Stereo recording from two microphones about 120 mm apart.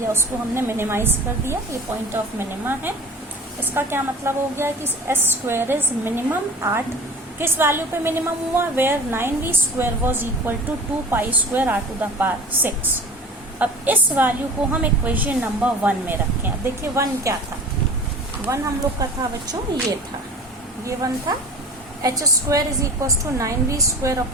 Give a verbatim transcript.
उसको हमने मिनिमाइज कर दिया, ये पॉइंट ऑफ मिनिमा है। इसका क्या मतलब हो गया कि S square is minimum eight किस वैल्यू पे मिनिमम हुआ, where nine we square was equal to to pi square are to the power six. अब इस वैल्यू को हम इक्वेशन नंबर वन में रखें। अब देखिए वन क्या था, वन हम लोग का था बच्चों ये था, ये वन था H square is equal to nine we square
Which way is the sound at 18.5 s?
25° right (ahead or behind).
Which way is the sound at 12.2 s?
15° right (ahead or behind).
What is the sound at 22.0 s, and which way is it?
A woman's voice, 30° right (ahead or behind).